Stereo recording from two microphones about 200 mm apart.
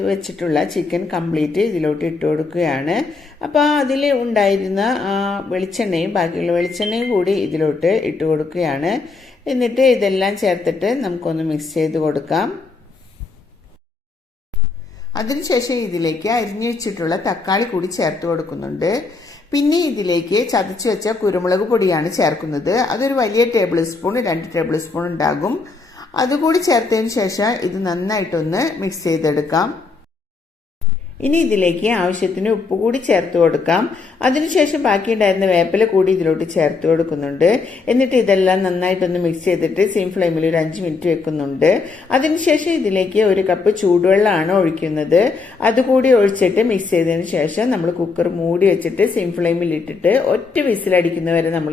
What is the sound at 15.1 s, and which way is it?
A woman's voice, 15° left (ahead or behind).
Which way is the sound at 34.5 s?
5° left (ahead or behind).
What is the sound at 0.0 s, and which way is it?
Speech, centre (ahead or behind).